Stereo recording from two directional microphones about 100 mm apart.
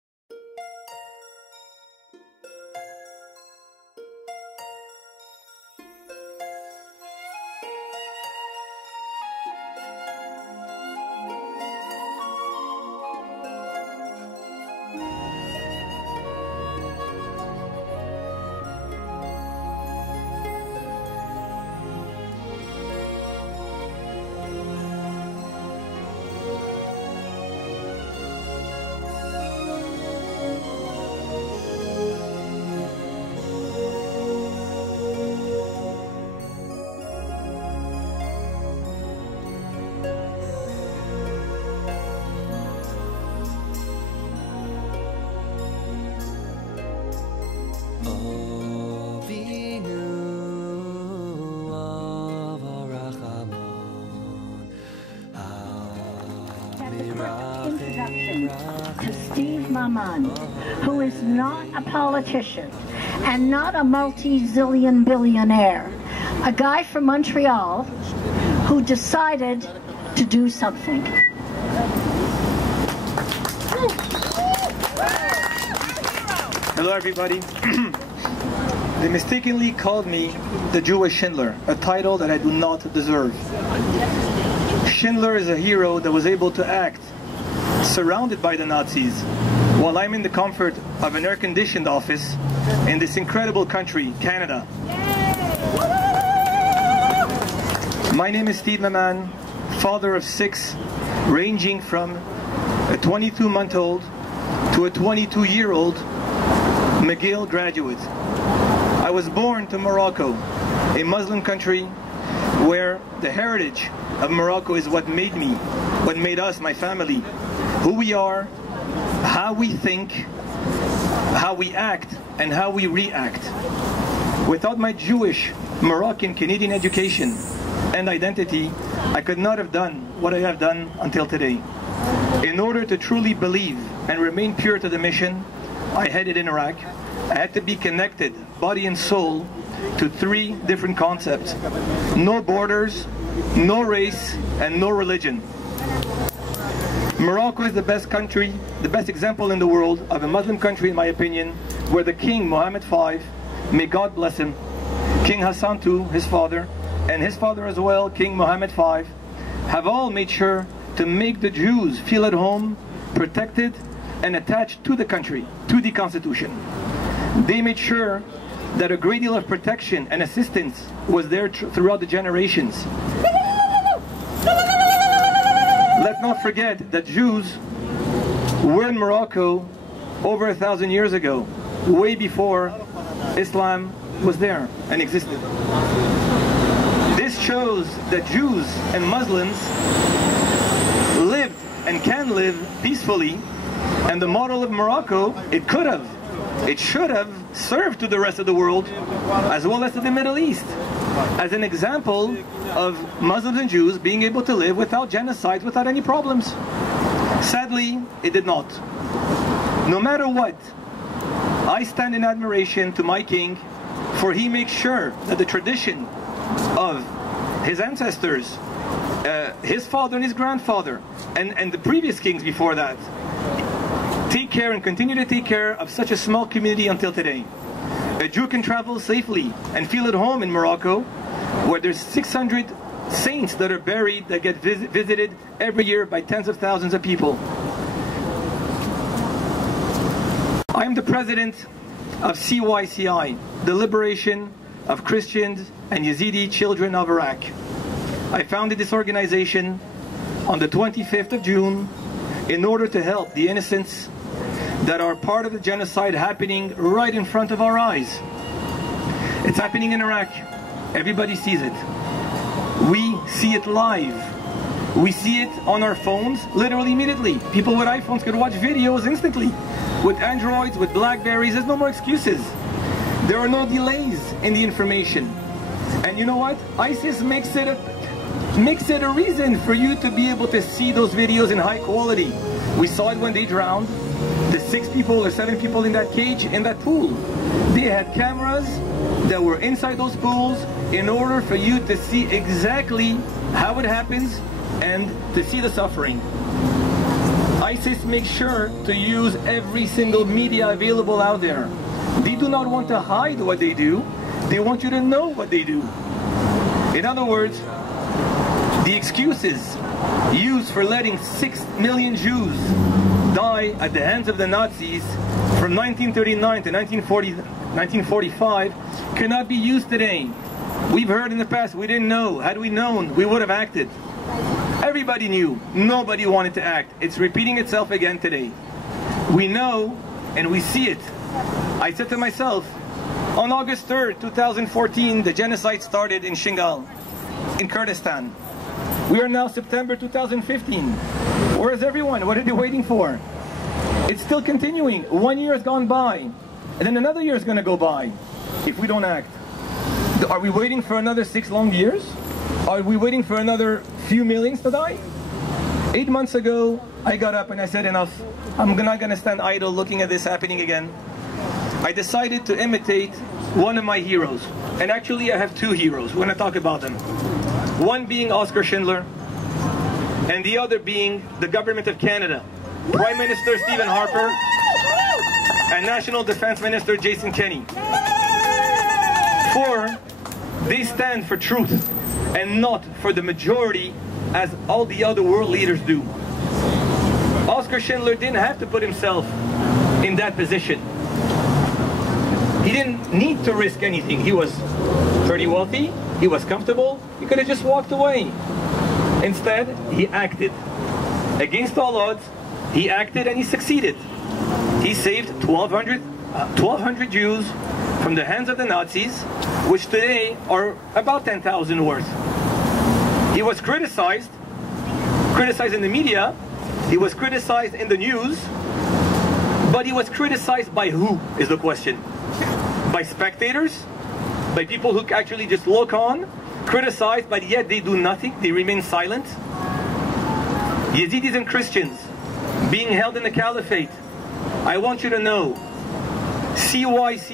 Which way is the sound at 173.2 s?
60° right (ahead or behind).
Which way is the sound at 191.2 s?
30° left (ahead or behind).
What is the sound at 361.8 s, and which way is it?
A man's voice, 35° left (ahead or behind).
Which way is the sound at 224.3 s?
30° left (ahead or behind).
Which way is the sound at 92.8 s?
35° left (ahead or behind).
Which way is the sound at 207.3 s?
35° left (ahead or behind).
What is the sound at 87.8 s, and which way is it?
Speech, 35° left (ahead or behind).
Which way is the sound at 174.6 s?
20° right (ahead or behind).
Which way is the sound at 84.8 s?
35° left (ahead or behind).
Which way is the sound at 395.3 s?
Centre (ahead or behind).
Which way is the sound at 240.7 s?
35° left (ahead or behind).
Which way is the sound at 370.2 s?
25° left (ahead or behind).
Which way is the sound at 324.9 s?
30° left (ahead or behind).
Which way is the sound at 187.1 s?
35° left (ahead or behind).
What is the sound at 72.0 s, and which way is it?
Vehicle, centre (ahead or behind).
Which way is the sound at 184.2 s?
25° left (ahead or behind).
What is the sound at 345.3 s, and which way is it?
A man's voice, 40° left (ahead or behind).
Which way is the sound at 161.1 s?
35° left (ahead or behind).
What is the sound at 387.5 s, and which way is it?
Speech, 25° left (ahead or behind).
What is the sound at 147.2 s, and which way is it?
A man's voice, 30° left (ahead or behind).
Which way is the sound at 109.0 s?
35° left (ahead or behind).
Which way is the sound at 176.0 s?
30° left (ahead or behind).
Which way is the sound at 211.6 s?
30° left (ahead or behind).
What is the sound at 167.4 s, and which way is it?
Speech, 30° left (ahead or behind).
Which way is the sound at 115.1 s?
35° left (ahead or behind).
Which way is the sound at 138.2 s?
30° left (ahead or behind).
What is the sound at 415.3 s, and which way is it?
Speech, 25° left (ahead or behind).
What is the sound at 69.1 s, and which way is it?
Speech, 25° left (ahead or behind).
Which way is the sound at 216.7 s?
30° left (ahead or behind).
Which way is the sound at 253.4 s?
30° left (ahead or behind).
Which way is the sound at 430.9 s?
25° left (ahead or behind).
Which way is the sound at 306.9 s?
35° left (ahead or behind).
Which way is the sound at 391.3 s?
Centre (ahead or behind).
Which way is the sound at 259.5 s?
35° left (ahead or behind).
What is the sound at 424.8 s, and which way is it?
Speech, 20° left (ahead or behind).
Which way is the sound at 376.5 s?
20° left (ahead or behind).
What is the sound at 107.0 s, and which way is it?
Speech, 35° left (ahead or behind).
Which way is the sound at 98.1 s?
35° left (ahead or behind).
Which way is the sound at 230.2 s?
30° left (ahead or behind).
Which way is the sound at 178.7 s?
30° left (ahead or behind).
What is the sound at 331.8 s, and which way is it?
A man's voice, 35° left (ahead or behind).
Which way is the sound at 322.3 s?
30° left (ahead or behind).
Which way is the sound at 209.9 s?
30° left (ahead or behind).